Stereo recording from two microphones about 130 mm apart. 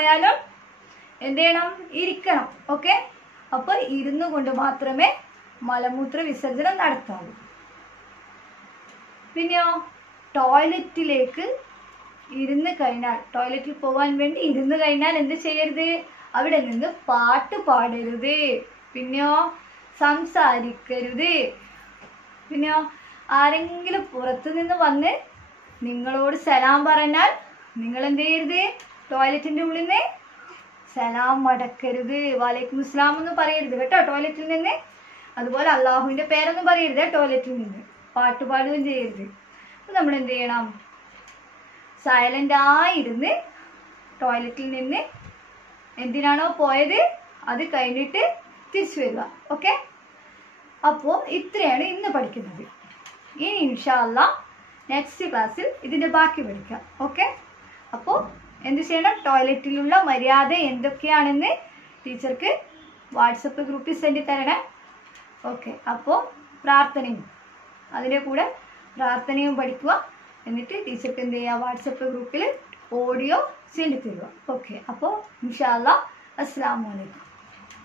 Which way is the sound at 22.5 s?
10° left (ahead or behind).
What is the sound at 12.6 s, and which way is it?
A woman's voice, 15° left (ahead or behind).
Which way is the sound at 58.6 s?
15° left (ahead or behind).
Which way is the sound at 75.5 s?
20° left (ahead or behind).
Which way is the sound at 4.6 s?
20° left (ahead or behind).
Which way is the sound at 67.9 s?
15° left (ahead or behind).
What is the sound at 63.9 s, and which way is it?
A woman's voice, 15° left (ahead or behind).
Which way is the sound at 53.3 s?
15° left (ahead or behind).